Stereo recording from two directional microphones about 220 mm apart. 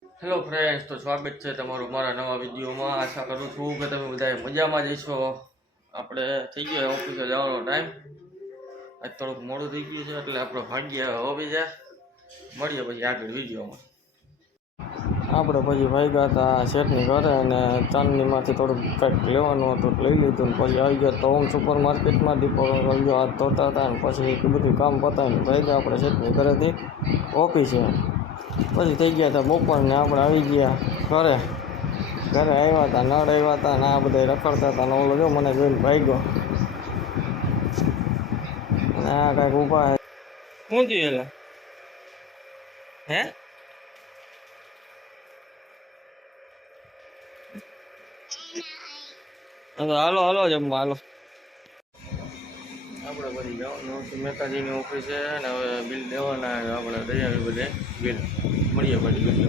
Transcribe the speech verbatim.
Hello friends, તો સ્વાગત છે તમારું મારા નવા વિડીયોમાં। આશા કરું છું કે તમે બધા મજામાં જ છો। આપણે થઈ ગયો ઓફિસે જવાનો ટાઈમ, આજ થોડુંક મોડું થઈ ગયું છે એટલે આપણે ભાગ્યા ઓફિસે મળીએ પછી આગળ વિડીયોમાં। આપણે પછી ભાગ્યા હતા શેઠની ઘરે અને ચાંદનીમાંથી થોડુંક કંઈક લેવાનું હતું લઈ લીધું ને પછી આવી ગયા તો ઓમ સુપર માર્કેટમાં દીપો ગયો હાથ ધોતા હતા અને પછી બધું કામ પતાવીને ભાગ્યા આપણે શેઠની ઘરેથી ઓફિસે। પછી થઈ ગયા હતા બપોરને આપણે આવી ગયા ઘરે ઘરે આવ્યા હતા નળ આવ્યા હતા ને આ બધા રખડતા હતા ને ઓલો જો મને જોઈને ભાગ્યો અને આ કાંઈક ઊભા શું થયું એટલે હે હાલો હાલો જમવા હાલો। આપણે પછી જવાનું મહેતાજીની ઓફિસે અને હવે બિલ દેવાના આપણે દઈ આવી બધે બિલ મળીએ પછી બિલ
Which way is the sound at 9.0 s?
15° right (ahead or behind).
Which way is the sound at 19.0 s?
25° left (ahead or behind).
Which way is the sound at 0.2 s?
10° right (ahead or behind).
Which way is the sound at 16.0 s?
25° left (ahead or behind).